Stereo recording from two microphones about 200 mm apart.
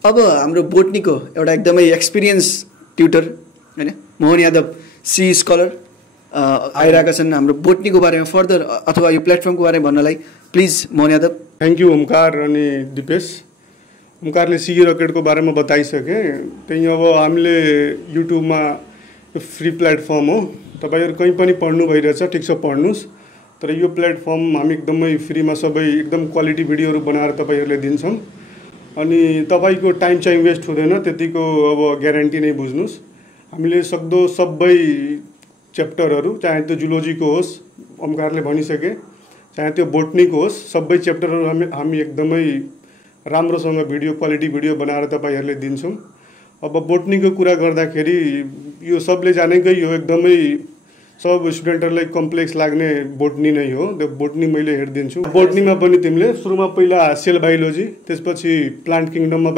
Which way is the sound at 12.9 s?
30° left (ahead or behind).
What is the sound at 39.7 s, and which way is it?
A man's voice, 35° left (ahead or behind).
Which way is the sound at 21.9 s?
40° left (ahead or behind).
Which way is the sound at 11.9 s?
60° left (ahead or behind).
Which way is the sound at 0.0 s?
45° left (ahead or behind).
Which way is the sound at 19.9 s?
50° left (ahead or behind).